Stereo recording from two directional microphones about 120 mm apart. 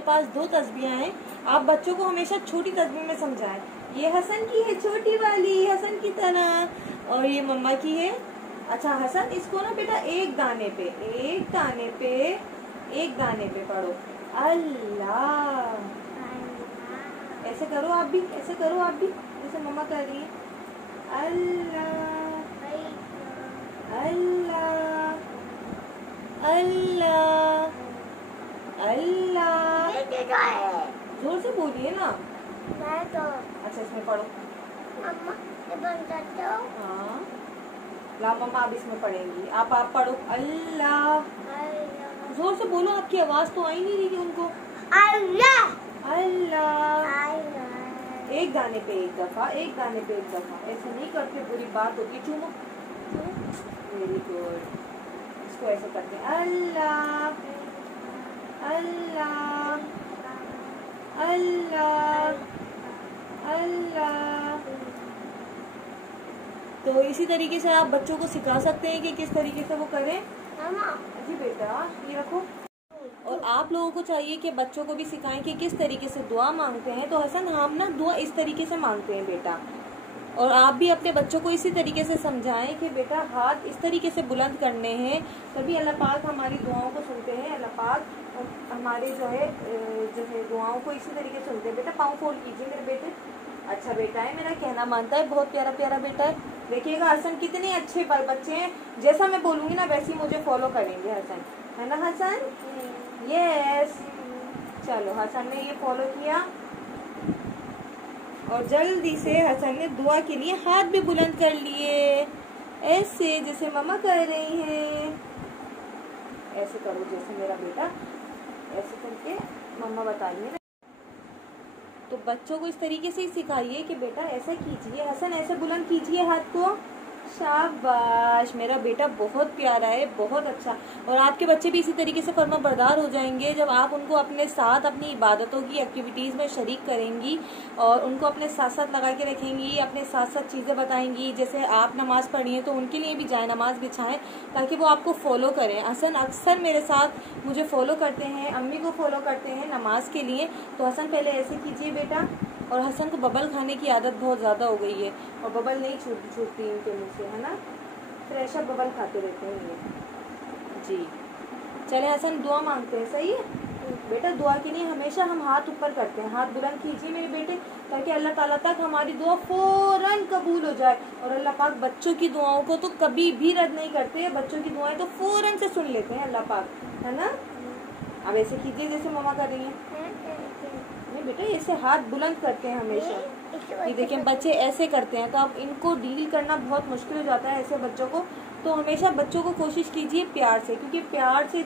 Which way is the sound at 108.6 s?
60° right (ahead or behind).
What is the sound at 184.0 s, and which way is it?
A woman's voice, 55° right (ahead or behind).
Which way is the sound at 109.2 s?
75° right (ahead or behind).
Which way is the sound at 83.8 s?
50° right (ahead or behind).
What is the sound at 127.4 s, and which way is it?
A woman's voice, 35° right (ahead or behind).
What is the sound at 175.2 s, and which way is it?
Speech, 60° right (ahead or behind).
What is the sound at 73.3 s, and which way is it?
Speech, 60° right (ahead or behind).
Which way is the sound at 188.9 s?
50° right (ahead or behind).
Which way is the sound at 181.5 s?
40° right (ahead or behind).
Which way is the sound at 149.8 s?
55° right (ahead or behind).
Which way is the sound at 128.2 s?
45° right (ahead or behind).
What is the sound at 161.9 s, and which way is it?
A woman's voice, 55° right (ahead or behind).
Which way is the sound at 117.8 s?
45° right (ahead or behind).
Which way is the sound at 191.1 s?
40° right (ahead or behind).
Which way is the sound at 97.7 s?
35° right (ahead or behind).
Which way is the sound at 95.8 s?
35° right (ahead or behind).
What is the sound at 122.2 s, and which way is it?
A woman's voice, 45° right (ahead or behind).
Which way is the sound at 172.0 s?
45° right (ahead or behind).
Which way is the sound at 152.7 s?
50° right (ahead or behind).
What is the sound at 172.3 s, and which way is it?
Speech, 60° right (ahead or behind).